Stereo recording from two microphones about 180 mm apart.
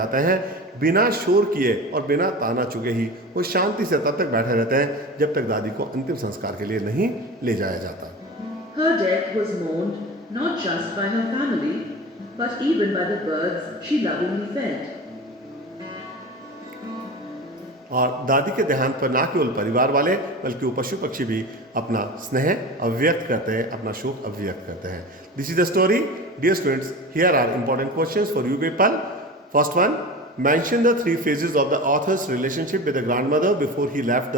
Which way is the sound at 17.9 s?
50° right (ahead or behind).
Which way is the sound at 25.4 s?
55° right (ahead or behind).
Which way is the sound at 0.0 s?
50° right (ahead or behind).